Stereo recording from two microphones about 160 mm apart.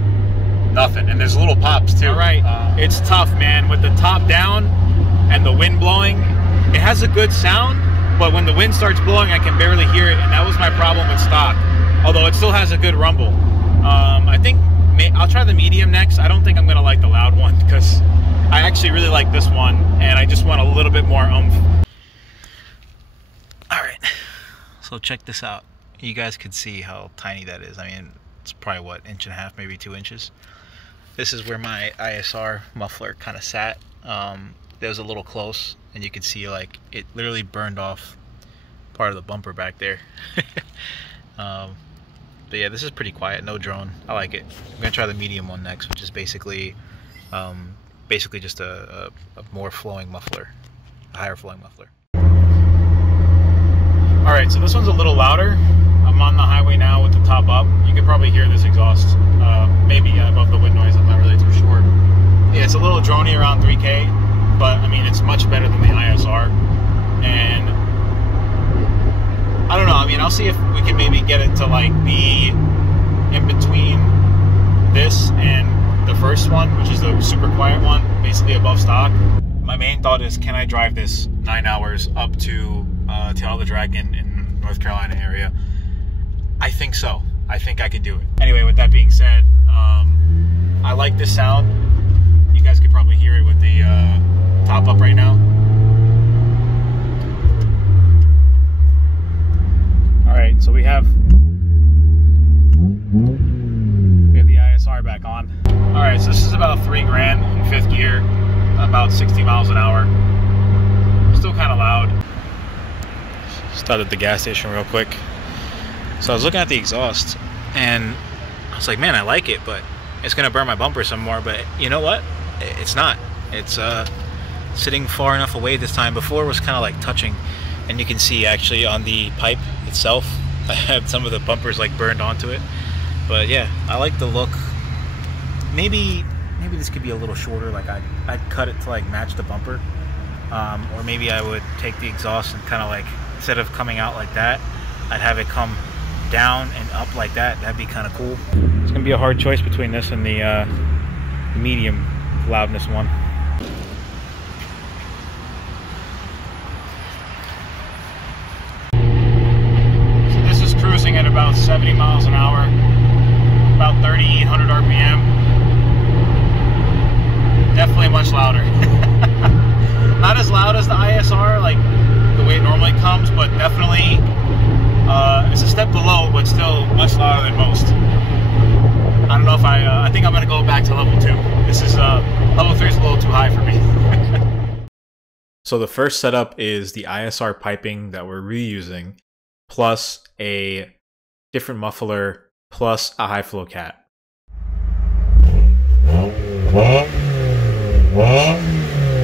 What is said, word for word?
Nothing. And there's little pops too. All right. Uh, it's tough, man. With the top down and the wind blowing, it has a good sound, but when the wind starts blowing, I can barely hear it, and that was my problem with stock. Although it still has a good rumble. Um, I think may, I'll try the medium next. I don't think I'm going to like the loud one because I actually really like this one, and I just want a little bit more oomph. All right. So check this out. You guys could see how tiny that is. I mean, it's probably, what, inch and a half, maybe two inches. This is where my I S R muffler kind of sat. Um, there was a little close, and you could see, like, it literally burned off part of the bumper back there. um, but yeah, this is pretty quiet, no drone. I like it. I'm gonna try the medium one next, which is basically, um, basically just a, a, a more flowing muffler, a higher flowing muffler. All right, so this one's a little louder. I'm on the highway now with the top up. You can probably hear this exhaust, uh, maybe above the wind noise. I'm not really too sure. Yeah, it's a little drony around three K, but I mean, it's much better than the I S R. And I don't know. I mean, I'll see if we can maybe get it to like be in between this and the first one, which is the super quiet one, basically above stock. My main thought is, can I drive this nine hours up to uh, Tail of the Dragon in North Carolina area? I think so. I think I can do it. Anyway, with that being said, um, I like this sound. You guys could probably hear it with the uh, top up right now. All right, so we have we have the I S R back on. All right, so this is about three grand in fifth gear, about sixty miles an hour. Still kind of loud. Stopped at the gas station real quick. So I was looking at the exhaust, and I was like, man, I like it, but it's gonna burn my bumper some more. But you know what? It's not. It's uh, sitting far enough away this time. Before it was kind of like touching, and you can see actually on the pipe itself, I have some of the bumpers like burned onto it. But yeah, I like the look. Maybe maybe this could be a little shorter. Like I'd, I'd cut it to like match the bumper, um, or maybe I would take the exhaust and kind of like, instead of coming out like that, I'd have it come down and up like that. That'd be kind of cool. It's gonna be a hard choice between this and the uh, medium loudness one. So this is cruising at about seventy miles an hour, about thirty-eight hundred R P M. Definitely much louder. Not as loud as the I S R, like the way it normally comes, but definitely uh, it's a step below, but still much louder than most. I don't know if I, uh, I think I'm gonna go back to level two. This is, uh, level three is a little too high for me. So the first setup is the I S R piping that we're reusing, plus a different muffler, plus a high flow cat.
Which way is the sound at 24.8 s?
15° right (ahead or behind).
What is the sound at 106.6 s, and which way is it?
Music, 15° left (ahead or behind).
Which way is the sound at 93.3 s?
10° left (ahead or behind).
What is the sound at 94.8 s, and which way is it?
Speech, 10° left (ahead or behind).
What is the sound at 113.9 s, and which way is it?
Speech, 5° left (ahead or behind).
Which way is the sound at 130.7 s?
45° left (ahead or behind).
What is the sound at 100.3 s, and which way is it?
Vehicle, centre (ahead or behind).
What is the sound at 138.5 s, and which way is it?
Speech, 10° right (ahead or behind).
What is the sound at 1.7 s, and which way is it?
Speech, 5° left (ahead or behind).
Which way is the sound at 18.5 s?
5° left (ahead or behind).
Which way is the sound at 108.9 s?
10° left (ahead or behind).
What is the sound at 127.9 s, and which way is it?
Speech, 25° left (ahead or behind).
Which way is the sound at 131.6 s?
15° left (ahead or behind).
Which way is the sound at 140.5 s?
10° right (ahead or behind).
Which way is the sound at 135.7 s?
15° right (ahead or behind).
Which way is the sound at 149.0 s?
5° left (ahead or behind).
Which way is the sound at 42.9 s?
5° right (ahead or behind).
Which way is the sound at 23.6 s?
Centre (ahead or behind).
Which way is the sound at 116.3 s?
5° left (ahead or behind).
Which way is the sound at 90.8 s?
10° left (ahead or behind).